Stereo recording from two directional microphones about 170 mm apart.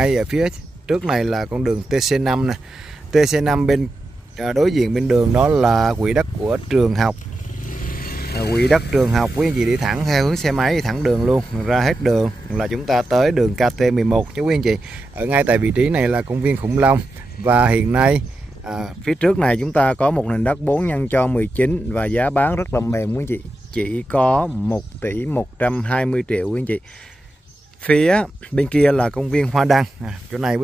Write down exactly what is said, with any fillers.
Ngay ở phía trước này là con đường T C năm nè. T C năm bên à, đối diện bên đường đó là quỹ đất của trường học. À, quỹ đất trường học, quý anh chị đi thẳng theo hướng xe máy, đi thẳng đường luôn, ra hết đường là chúng ta tới đường K T mười một chứ quý anh chị. Ở ngay tại vị trí này là công viên khủng long. Và hiện nay à, phía trước này chúng ta có một nền đất bốn nhân cho mười chín và giá bán rất là mềm quý anh chị, chỉ có một tỷ một trăm hai mươi triệu quý anh chị. Phía bên kia là công viên Hoa Đăng, à, chỗ này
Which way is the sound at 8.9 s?
Centre (ahead or behind).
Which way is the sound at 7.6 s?
50° left (ahead or behind).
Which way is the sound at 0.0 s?
5° right (ahead or behind).